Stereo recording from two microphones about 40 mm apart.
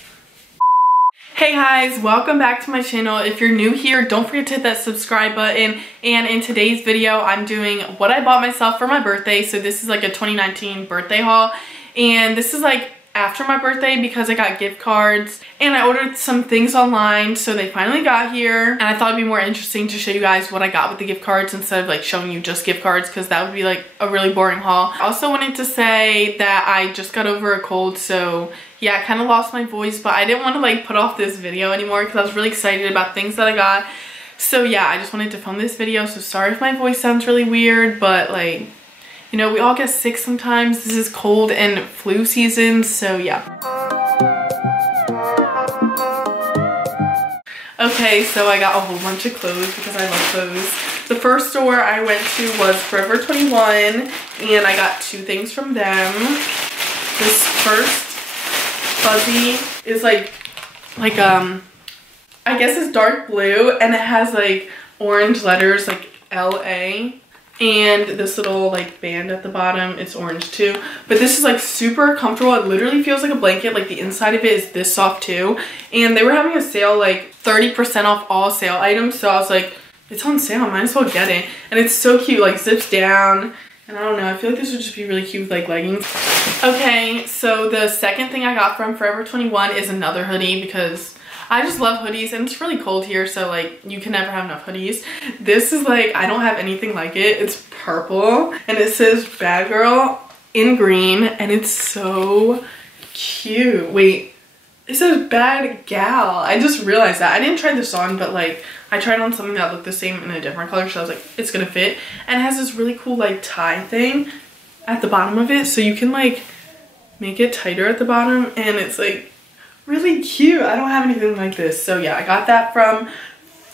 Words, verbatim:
Hey guys, welcome back to my channel. If you're new here, don't forget to hit that subscribe button. And in today's video, I'm doing what I bought myself for my birthday. So this is like a twenty nineteen birthday haul. And this is like after my birthday because I got gift cards and I ordered some things online, so they finally got here. And I thought it'd be more interesting to show you guys what I got with the gift cards instead of like showing you just gift cards, because that would be like a really boring haul. I also wanted to say that I just got over a cold, so yeah, I kind of lost my voice, but I didn't want to like put off this video anymore because I was really excited about things that I got. So yeah, I just wanted to film this video, so sorry if my voice sounds really weird, but like, you know, we all get sick sometimes. This is cold and flu season, so yeah. Okay, so I got a whole bunch of clothes because I love clothes. The first store I went to was Forever twenty-one, and I got two things from them. This first fuzzy is like, like um, I guess it's dark blue, and it has like orange letters like L A. And this little like band at the bottom, it's orange too. But this is like super comfortable. It literally feels like a blanket. Like the inside of it is this soft too. And they were having a sale, like thirty percent off all sale items. So I was like, it's on sale, I might as well get it. And it's so cute, like zips down. And I don't know, I feel like this would just be really cute with like leggings. Okay, so the second thing I got from Forever twenty-one is another hoodie because I just love hoodies, and it's really cold here, so like you can never have enough hoodies. This is like, I don't have anything like it. It's purple and it says Bad Girl in green, and it's so cute. Wait, it says Bad Gal. I just realized that. I didn't try this on, but like I tried on something that looked the same in a different color, so I was like, it's gonna fit. And it has this really cool like tie thing at the bottom of it, so you can like make it tighter at the bottom, and it's like really cute. I don't have anything like this, so yeah, I got that from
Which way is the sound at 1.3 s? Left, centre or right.
Centre.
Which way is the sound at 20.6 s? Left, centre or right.
Centre.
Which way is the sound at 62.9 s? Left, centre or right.
Left.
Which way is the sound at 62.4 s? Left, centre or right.
Centre.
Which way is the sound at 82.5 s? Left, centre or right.
Centre.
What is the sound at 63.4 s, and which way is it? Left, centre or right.
Speech, centre.